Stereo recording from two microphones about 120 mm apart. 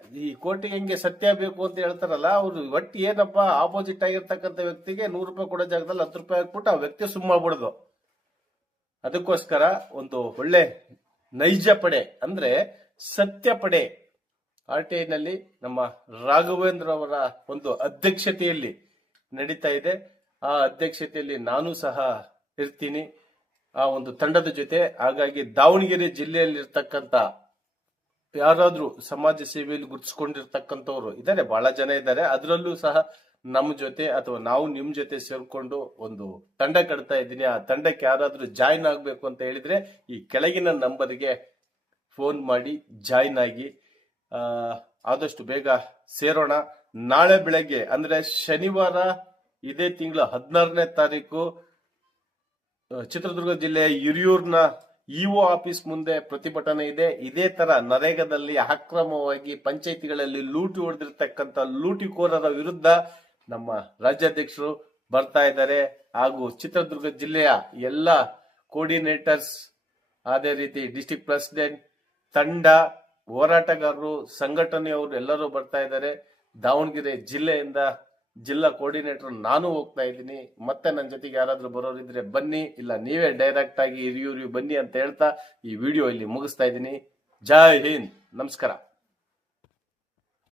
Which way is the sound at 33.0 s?
50° right (ahead or behind).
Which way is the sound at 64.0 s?
50° right (ahead or behind).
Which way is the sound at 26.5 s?
10° right (ahead or behind).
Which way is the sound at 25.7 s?
45° right (ahead or behind).